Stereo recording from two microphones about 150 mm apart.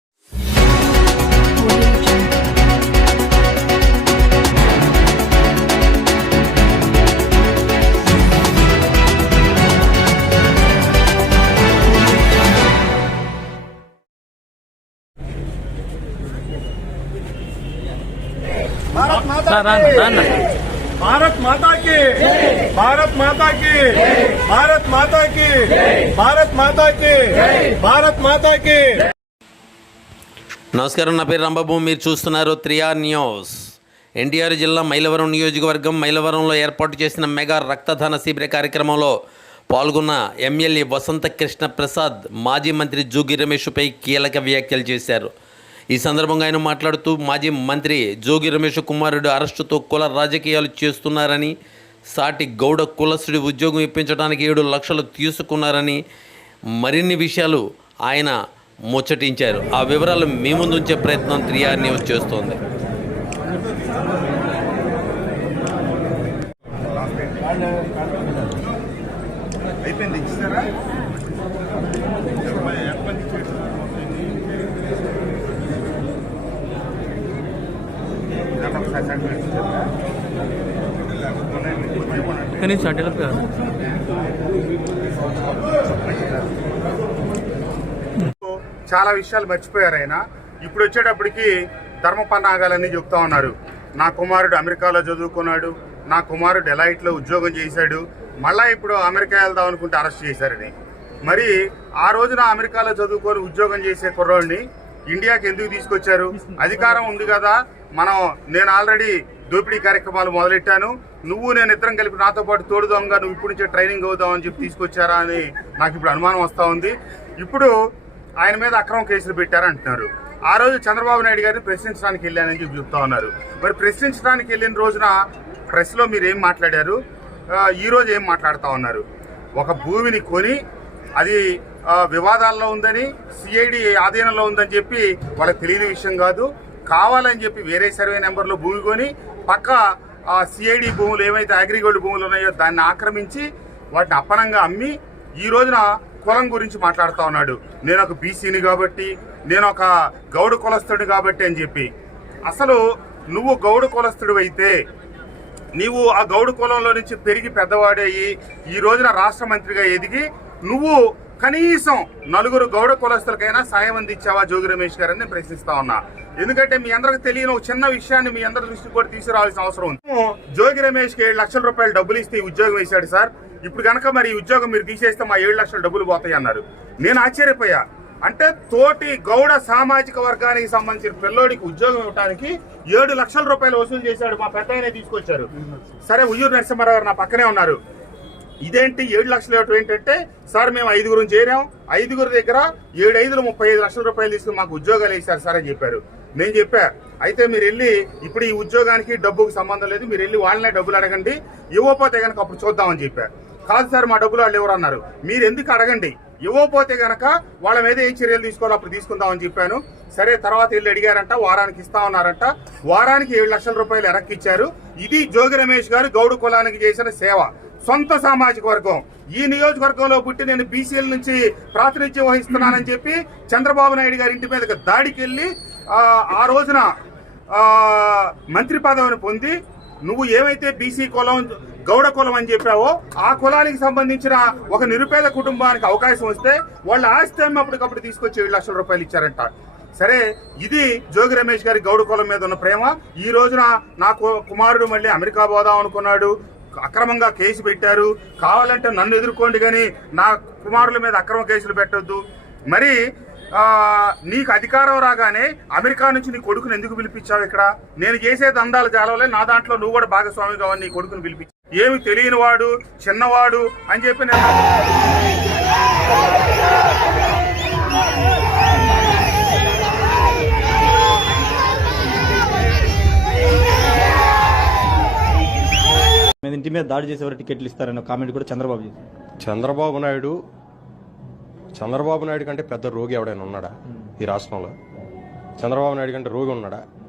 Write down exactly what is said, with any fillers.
भारत माता की भारत माता की भारत माता की भारत माता की भारत माता की भारत माता की నమస్కారం, నా పేరు రాంబాబు. మీరు చూస్తున్నారు త్రీ ఆర్ న్యూస్. ఎన్టీఆర్ జిల్లా మైలవరం నియోజకవర్గం మైలవరంలో ఏర్పాటు చేసిన మెగా రక్తదాన శిబిర కార్యక్రమంలో పాల్గొన్న ఎమ్మెల్యే వసంత కృష్ణ ప్రసాద్ మాజీ మంత్రి జోగి రమేష్పై కీలక వ్యాఖ్యలు చేశారు. ఈ సందర్భంగా ఆయన మాట్లాడుతూ మాజీ మంత్రి జోగి రమేష్ కుమారుడు అరెస్టుతో కుల రాజకీయాలు చేస్తున్నారని, సాటి గౌడ కులస్తుడి ఉద్యోగం ఇప్పించడానికి ఏడు లక్షలు తీసుకున్నారని మరిన్ని విషయాలు ఆయన ముచ్చటించారు. ఆ వివరాలు మీ ముందు ఉంచే ప్రయత్నం త్రీ ఆర్ న్యూస్ చేస్తోంది. కానీ స్టార్ట్ కాదు. చాలా విషయాలు మర్చిపోయారు ఆయన. ఇప్పుడు వచ్చేటప్పటికి ధర్మపన్నాగాలని చెప్తా ఉన్నారు. నా కుమారుడు అమెరికాలో చదువుకున్నాడు, నా కుమారుడు డెలాయిట్లో ఉద్యోగం చేశాడు, మళ్ళీ ఇప్పుడు అమెరికా వెళ్దాం అనుకుంటే అరెస్ట్ చేశారని. మరి ఆ రోజున అమెరికాలో చదువుకొని ఉద్యోగం చేసే కుర్రోడిని ఇండియాకి ఎందుకు తీసుకొచ్చారు? అధికారం ఉంది కదా, మనం నేను ఆల్రెడీ దోపిడీ కార్యక్రమాలు మొదలెట్టాను, నువ్వు నేను ఇద్దరం కలిపి నాతో పాటు తోడుదాంగా నువ్వు ఇప్పుడు నుంచే ట్రైనింగ్ అవుదాం అని చెప్పి తీసుకొచ్చారా అని నాకు ఇప్పుడు అనుమానం వస్తూ ఉంది. ఇప్పుడు ఆయన మీద అక్రమ కేసులు పెట్టారంటున్నారు. ఆ రోజు చంద్రబాబు నాయుడు గారిని ప్రశ్నించడానికి వెళ్ళానని చెప్పి చెప్తా ఉన్నారు. మరి ప్రశ్నించడానికి వెళ్ళిన రోజున ప్రెస్లో మీరు ఏం మాట్లాడారు, ఈరోజు ఏం మాట్లాడుతూ ఉన్నారు? ఒక భూమిని కొని అది వివాదాల్లో ఉందని, సిఐడి ఆధీనంలో ఉందని చెప్పి వాళ్ళకి తెలియని విషయం కాదు. కావాలని చెప్పి వేరే సర్వే నెంబర్లో భూమి కొని పక్క సిఐడి భూములు ఏమైతే అగ్రిగోల్డ్ భూములు ఉన్నాయో దాన్ని ఆక్రమించి వాటిని అప్పనంగా అమ్మి ఈ రోజున కులం గురించి మాట్లాడుతూ ఉన్నాడు. నేను ఒక బీసీని కాబట్టి, నేను ఒక గౌడ కులస్తుడు కాబట్టి అని చెప్పి. అసలు నువ్వు గౌడ కులస్తుడు అయితే నీవు ఆ గౌడ కులంలో నుంచి పెరిగి పెద్దవాడయ్యి ఈ రోజున రాష్ట్ర మంత్రిగా ఎదిగి నువ్వు కనీసం నలుగురు గౌడ కులస్తులకైనా సాయం అందించావా జోగి రమేష్ గారని నేను ప్రశ్నిస్తా ఉన్నా. ఎందుకంటే మీ అందరికి తెలియని ఒక చిన్న విషయాన్ని మీ అందరి దృష్టికి కూడా తీసుకురావాల్సిన అవసరం ఉంది. జోగి రమేష్కి ఏడు లక్షల రూపాయలు డబ్బులు ఇస్తే ఈ ఉద్యోగం వేశాడు సార్. ఇప్పుడు కనుక మరి ఈ ఉద్యోగం మీరు తీసేస్తే మా ఏడు లక్షల డబ్బులు పోతాయి అన్నారు. నేను ఆశ్చర్యపోయా. అంటే తోటి గౌడ సామాజిక వర్గానికి సంబంధించిన పిల్లోడికి ఉద్యోగం ఇవ్వడానికి ఏడు లక్షల రూపాయలు వసూలు చేశాడు. మా పెద్ద ఆయనే తీసుకొచ్చారు. సరే, ఉయ్యూరు నరసింహారావు గారు నా పక్కనే ఉన్నారు. ఇదేంటి ఏడు లక్షలు ఇవ్వటం ఏంటంటే, సార్ మేము ఐదుగురు చేరాం, ఐదుగురు దగ్గర ఏడు ఐదులు ముప్పై ఐదు లక్షల రూపాయలు తీసుకుని మాకు ఉద్యోగాలు వేశారు సార్ అని చెప్పారు. నేను చెప్పా, అయితే మీరు వెళ్ళి ఇప్పుడు ఈ ఉద్యోగానికి డబ్బుకు సంబంధం లేదు, మీరు వెళ్ళి వాళ్ళనే డబ్బులు అడగండి, ఇవ్వకపోతే కనుక అప్పుడు చూద్దామని చెప్పా. కాదు సార్ మా డబ్బులు వాళ్ళు ఎవరు అన్నారు. మీరు ఎందుకు అడగండి, ఇవ్వకపోతే కనుక వాళ్ళ మీద ఏం చర్యలు తీసుకోవాలో అప్పుడు తీసుకుందామని చెప్పాను. సరే, తర్వాత వెళ్ళి అడిగారంట, వారానికి ఇస్తా ఉన్నారంట. వారానికి ఏడు లక్షల రూపాయలు ఎరక్కిచ్చారు. ఇది జోగి రమేష్ గారు గౌడ కులానికి చేసిన సేవ. సొంత సామాజిక వర్గం, ఈ నియోజకవర్గంలో పుట్టి నేను బీసీల నుంచి ప్రాతినిధ్యం వహిస్తున్నానని చెప్పి చంద్రబాబు నాయుడు గారి ఇంటి మీదకి దాడికి వెళ్ళి ఆ రోజున మంత్రి పదవిని పొంది నువ్వు ఏమైతే బీసీ కులం గౌడ కులం అని చెప్పావో ఆ కులానికి సంబంధించిన ఒక నిరుపేద కుటుంబానికి అవకాశం వస్తే వాళ్ళ ఆస్తి అప్పటికప్పుడు తీసుకొచ్చి ఏడు లక్షల రూపాయలు ఇచ్చారంట. సరే, ఇది జోగి రమేష్ గారి గౌడ కులం మీద ఉన్న ప్రేమ. ఈ రోజున నా కుమారుడు మళ్ళీ అమెరికా పోదాం అనుకున్నాడు, అక్రమంగా కేసు పెట్టారు, కావాలంటే నన్ను ఎదుర్కోండి కానీ నా కుమారుల మీద అక్రమ కేసులు పెట్టొద్దు. మరి నీకు అధికారం రాగానే అమెరికా నుంచి నీ కొడుకుని ఎందుకు పిలిపించావు? ఇక్కడ నేను చేసే దందాలు జాలవలే, నా దాంట్లో నువ్వు కూడా భాగస్వామిగా నీ కొడుకుని పిలిపించావు. ఏమి తెలియని వాడు, చిన్నవాడు అని చెప్పి నేను ఇంటి మీద దాడి చేసేవారు టికెట్లు ఇస్తారన్న కామెంట్ కూడా చంద్రబాబు చంద్రబాబు నాయుడు చంద్రబాబు నాయుడు కంటే పెద్ద రోగి ఎవడైనా ఉన్నాడా ఈ రాష్ట్రంలో? చంద్రబాబు నాయుడు కంటే రోగి ఉన్నాడా?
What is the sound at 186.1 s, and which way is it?
A man's voice, 25° left (ahead or behind).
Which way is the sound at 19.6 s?
5° left (ahead or behind).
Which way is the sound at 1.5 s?
Centre (ahead or behind).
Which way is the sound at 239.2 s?
25° left (ahead or behind).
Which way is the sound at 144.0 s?
15° left (ahead or behind).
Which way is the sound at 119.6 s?
10° left (ahead or behind).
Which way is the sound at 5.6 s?
Centre (ahead or behind).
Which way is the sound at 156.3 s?
15° left (ahead or behind).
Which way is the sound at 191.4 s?
20° left (ahead or behind).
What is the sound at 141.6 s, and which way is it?
A man's voice, 15° left (ahead or behind).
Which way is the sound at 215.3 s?
20° left (ahead or behind).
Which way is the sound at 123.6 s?
15° left (ahead or behind).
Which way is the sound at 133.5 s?
10° left (ahead or behind).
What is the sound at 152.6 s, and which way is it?
A man's voice, 15° left (ahead or behind).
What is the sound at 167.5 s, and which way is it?
A man's voice, 10° left (ahead or behind).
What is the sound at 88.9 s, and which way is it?
A man's voice, 10° left (ahead or behind).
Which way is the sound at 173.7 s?
15° left (ahead or behind).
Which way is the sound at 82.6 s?
Centre (ahead or behind).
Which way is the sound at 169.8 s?
20° left (ahead or behind).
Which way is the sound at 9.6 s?
Centre (ahead or behind).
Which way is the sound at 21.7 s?
10° left (ahead or behind).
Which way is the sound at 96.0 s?
5° left (ahead or behind).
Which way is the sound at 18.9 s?
15° left (ahead or behind).